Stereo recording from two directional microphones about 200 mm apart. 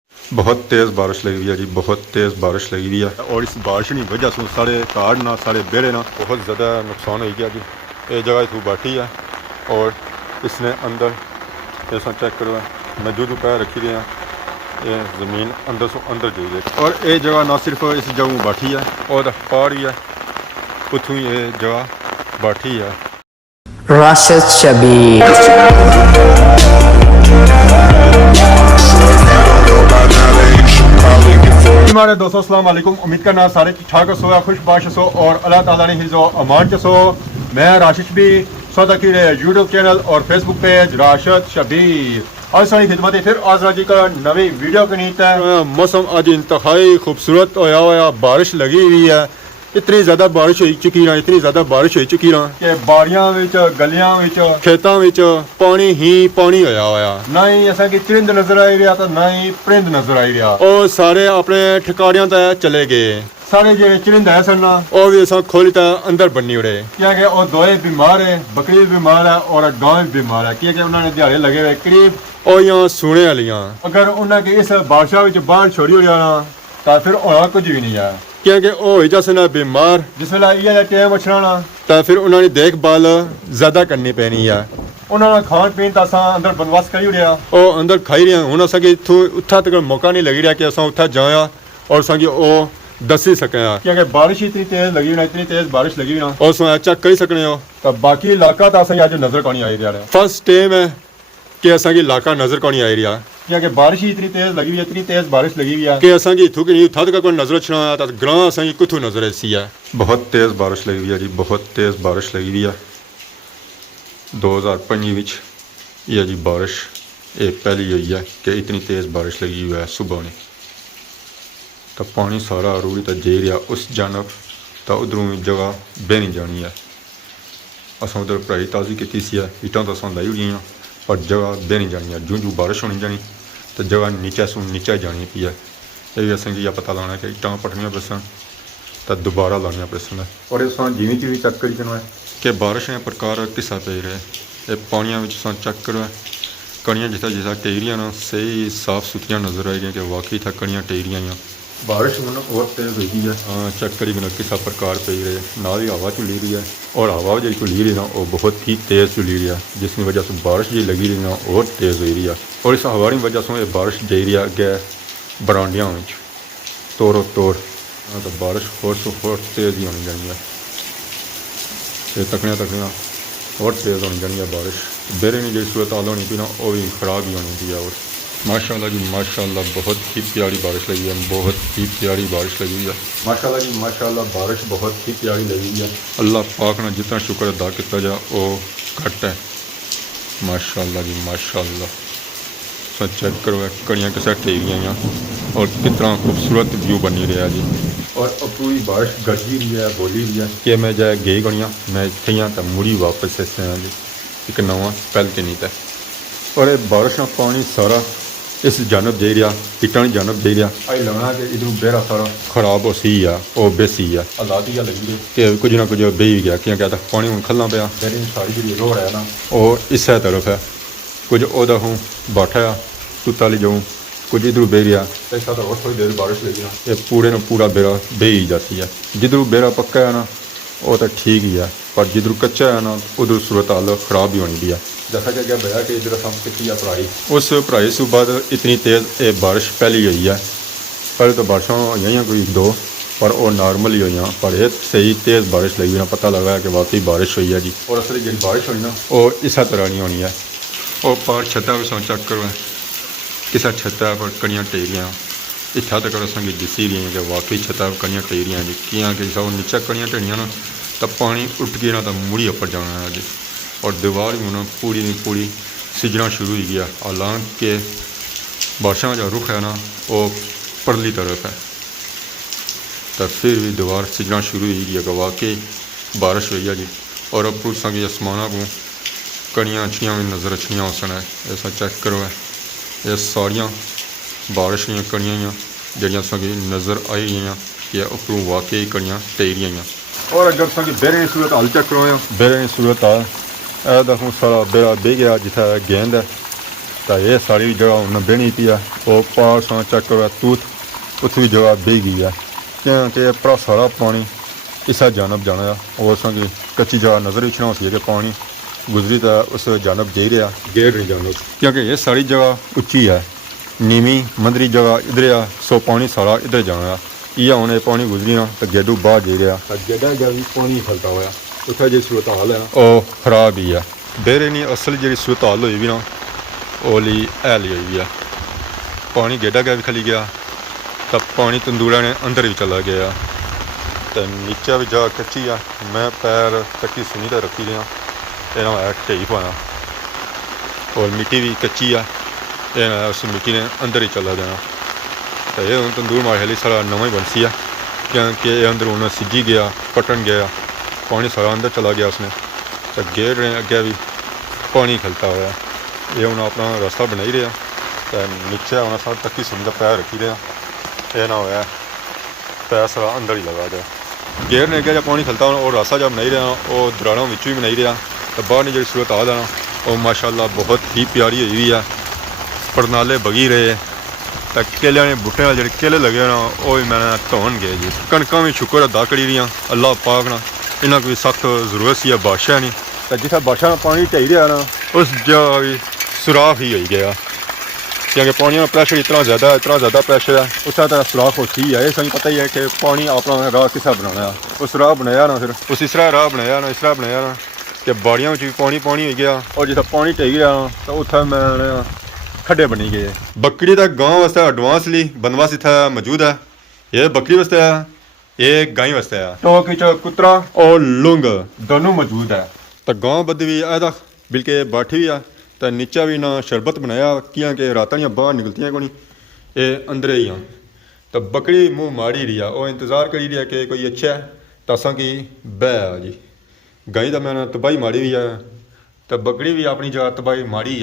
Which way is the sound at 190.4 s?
5° right (ahead or behind).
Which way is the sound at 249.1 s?
5° right (ahead or behind).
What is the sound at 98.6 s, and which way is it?
Speech, 35° left (ahead or behind).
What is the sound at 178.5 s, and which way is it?
Speech, 5° right (ahead or behind).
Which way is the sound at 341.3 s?
5° left (ahead or behind).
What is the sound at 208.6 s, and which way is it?
Speech, 5° right (ahead or behind).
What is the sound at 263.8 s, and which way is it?
Speech, 5° right (ahead or behind).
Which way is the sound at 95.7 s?
Centre (ahead or behind).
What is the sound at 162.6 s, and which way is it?
Speech, 10° right (ahead or behind).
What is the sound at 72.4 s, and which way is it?
A man's voice, centre (ahead or behind).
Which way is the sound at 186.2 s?
Centre (ahead or behind).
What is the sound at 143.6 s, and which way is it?
Speech, centre (ahead or behind).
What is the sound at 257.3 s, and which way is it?
Speech, 5° right (ahead or behind).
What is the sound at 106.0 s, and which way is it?
Speech, 5° right (ahead or behind).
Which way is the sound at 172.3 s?
5° right (ahead or behind).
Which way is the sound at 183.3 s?
5° left (ahead or behind).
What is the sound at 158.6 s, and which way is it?
Speech, 10° right (ahead or behind).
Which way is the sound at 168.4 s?
10° right (ahead or behind).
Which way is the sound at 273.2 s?
5° right (ahead or behind).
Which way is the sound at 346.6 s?
Centre (ahead or behind).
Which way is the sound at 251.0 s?
10° right (ahead or behind).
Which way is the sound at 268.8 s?
5° right (ahead or behind).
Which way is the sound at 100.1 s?
Centre (ahead or behind).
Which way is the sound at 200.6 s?
5° right (ahead or behind).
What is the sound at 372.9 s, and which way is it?
Speech, 5° left (ahead or behind).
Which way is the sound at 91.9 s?
10° right (ahead or behind).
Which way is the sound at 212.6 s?
5° right (ahead or behind).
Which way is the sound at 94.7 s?
15° left (ahead or behind).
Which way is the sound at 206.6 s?
15° right (ahead or behind).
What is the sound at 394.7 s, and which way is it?
A man's voice, 5° left (ahead or behind).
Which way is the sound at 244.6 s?
5° right (ahead or behind).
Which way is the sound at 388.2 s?
5° left (ahead or behind).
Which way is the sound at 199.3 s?
5° right (ahead or behind).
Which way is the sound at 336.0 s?
5° left (ahead or behind).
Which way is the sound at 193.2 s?
Centre (ahead or behind).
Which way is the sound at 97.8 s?
10° left (ahead or behind).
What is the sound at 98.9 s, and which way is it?
Speech, 15° left (ahead or behind).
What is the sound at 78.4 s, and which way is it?
A man's voice, 5° right (ahead or behind).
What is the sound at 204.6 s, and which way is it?
Speech, 5° right (ahead or behind).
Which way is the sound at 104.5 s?
5° left (ahead or behind).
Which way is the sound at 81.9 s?
5° right (ahead or behind).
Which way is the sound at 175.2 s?
10° right (ahead or behind).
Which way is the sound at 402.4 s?
Centre (ahead or behind).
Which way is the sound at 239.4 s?
5° right (ahead or behind).